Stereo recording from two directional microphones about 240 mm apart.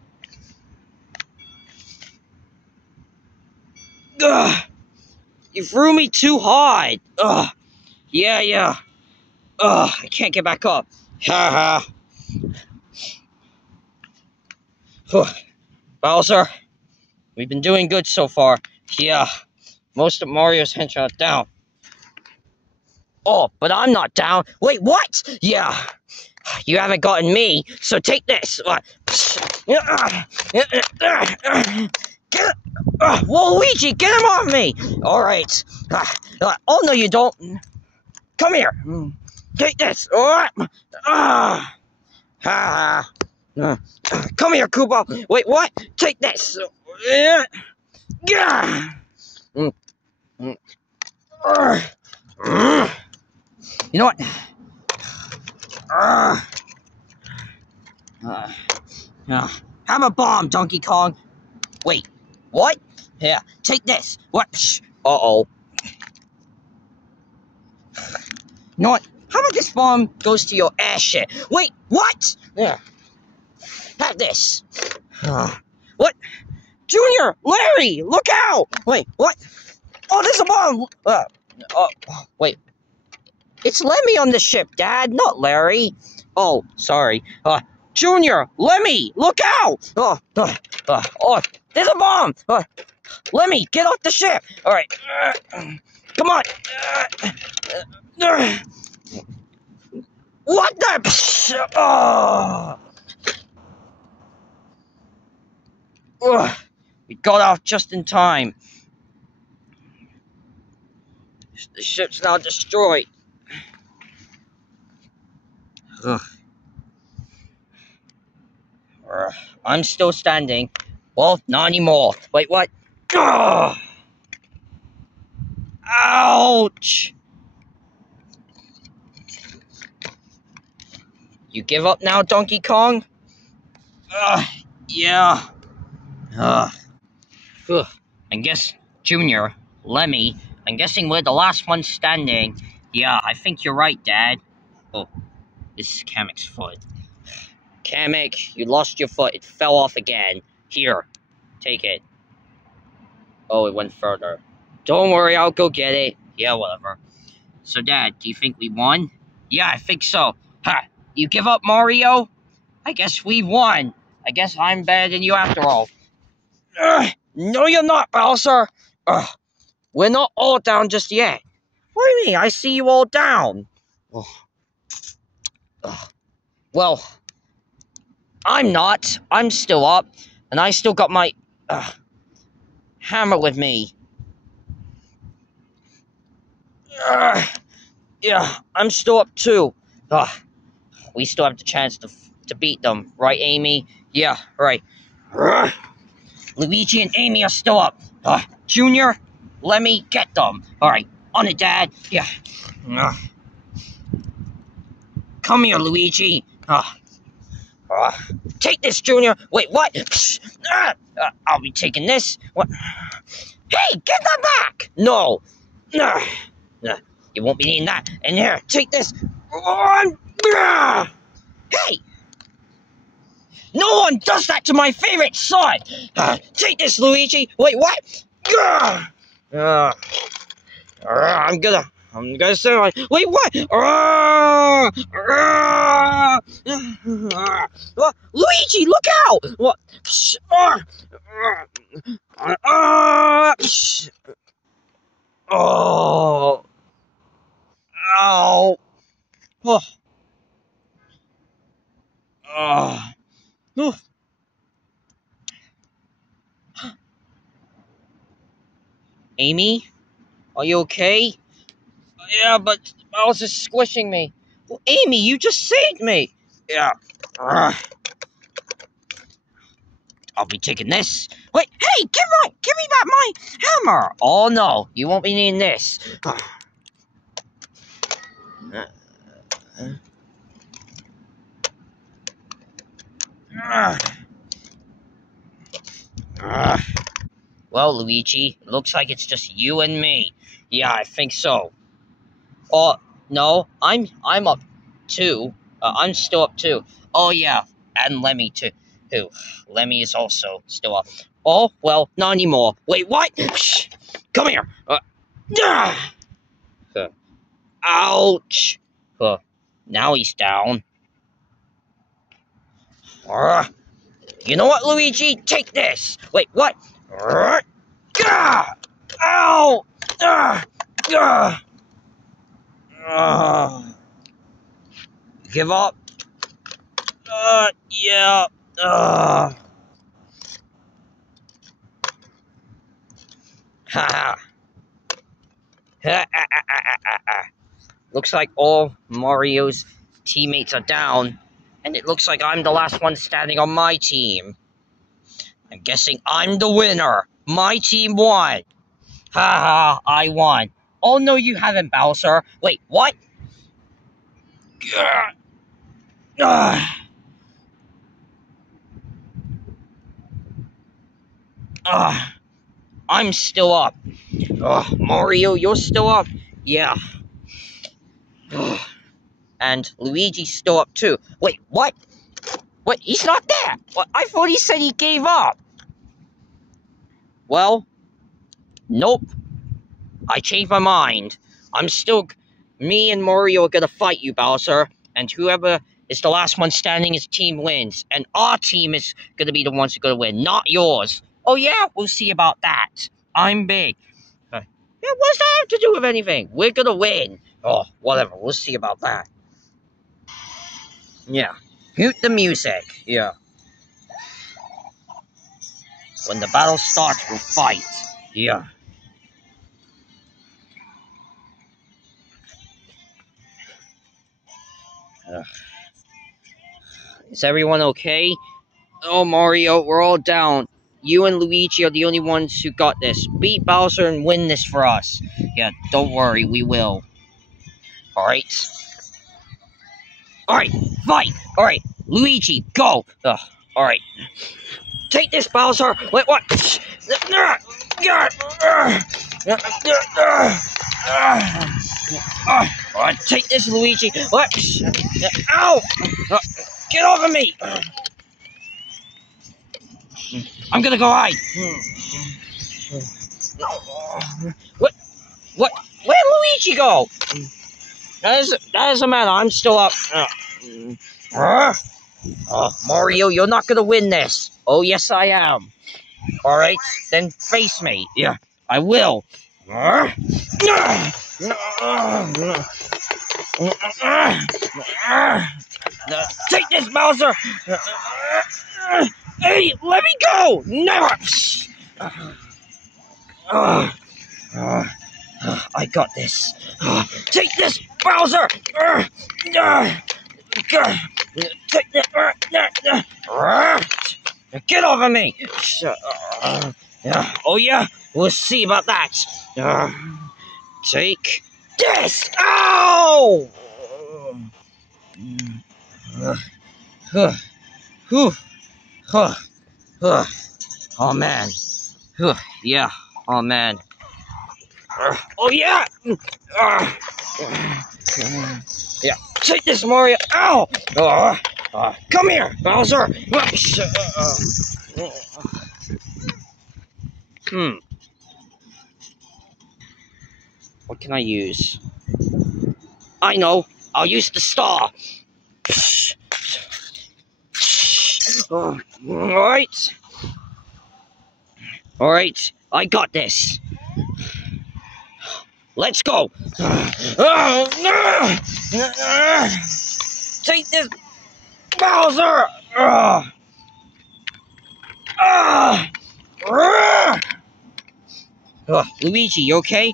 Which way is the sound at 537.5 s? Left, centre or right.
Centre.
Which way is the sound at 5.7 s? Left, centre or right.
Centre.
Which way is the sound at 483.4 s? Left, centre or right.
Centre.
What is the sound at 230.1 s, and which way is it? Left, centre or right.
Speech, centre.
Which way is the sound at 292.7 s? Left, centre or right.
Centre.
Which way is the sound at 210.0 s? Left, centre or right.
Centre.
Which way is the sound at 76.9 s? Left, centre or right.
Centre.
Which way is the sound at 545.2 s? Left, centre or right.
Centre.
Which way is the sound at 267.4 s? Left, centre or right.
Centre.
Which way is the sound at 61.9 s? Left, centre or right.
Centre.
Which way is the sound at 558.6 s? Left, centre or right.
Centre.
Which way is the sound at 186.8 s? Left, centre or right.
Centre.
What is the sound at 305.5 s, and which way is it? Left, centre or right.
A man's voice, centre.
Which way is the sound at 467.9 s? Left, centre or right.
Centre.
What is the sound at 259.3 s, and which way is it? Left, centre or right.
Speech, centre.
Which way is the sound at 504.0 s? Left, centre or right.
Centre.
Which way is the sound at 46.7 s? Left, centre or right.
Centre.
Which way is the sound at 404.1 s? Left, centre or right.
Left.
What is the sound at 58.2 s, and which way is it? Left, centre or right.
Speech, centre.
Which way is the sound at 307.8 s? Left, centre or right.
Centre.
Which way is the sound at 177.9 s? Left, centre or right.
Centre.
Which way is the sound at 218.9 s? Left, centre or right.
Centre.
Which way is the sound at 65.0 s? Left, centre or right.
Centre.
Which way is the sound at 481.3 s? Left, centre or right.
Centre.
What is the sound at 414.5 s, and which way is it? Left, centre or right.
Synthetic singing, left.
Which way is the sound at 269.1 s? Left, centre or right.
Centre.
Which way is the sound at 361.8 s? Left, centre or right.
Centre.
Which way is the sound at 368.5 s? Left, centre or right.
Centre.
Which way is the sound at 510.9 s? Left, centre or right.
Centre.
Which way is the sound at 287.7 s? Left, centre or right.
Centre.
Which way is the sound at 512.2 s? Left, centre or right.
Centre.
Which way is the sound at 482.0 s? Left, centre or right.
Centre.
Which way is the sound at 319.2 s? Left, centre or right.
Centre.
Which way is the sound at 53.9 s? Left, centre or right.
Centre.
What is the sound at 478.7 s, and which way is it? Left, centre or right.
Speech, centre.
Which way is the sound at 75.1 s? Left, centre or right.
Centre.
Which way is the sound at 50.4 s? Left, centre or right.
Centre.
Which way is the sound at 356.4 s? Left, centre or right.
Centre.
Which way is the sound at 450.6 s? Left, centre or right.
Centre.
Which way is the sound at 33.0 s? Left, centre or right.
Centre.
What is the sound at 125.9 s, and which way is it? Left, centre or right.
Speech, centre.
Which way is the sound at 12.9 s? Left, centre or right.
Centre.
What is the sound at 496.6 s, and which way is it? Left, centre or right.
Speech, centre.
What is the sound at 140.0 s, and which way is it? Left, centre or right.
Speech, centre.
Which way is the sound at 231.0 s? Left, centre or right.
Centre.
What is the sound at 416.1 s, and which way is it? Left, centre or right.
Music, left.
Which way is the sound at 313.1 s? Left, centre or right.
Centre.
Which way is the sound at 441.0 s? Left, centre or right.
Centre.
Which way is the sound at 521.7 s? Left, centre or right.
Centre.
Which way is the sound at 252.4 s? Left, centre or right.
Centre.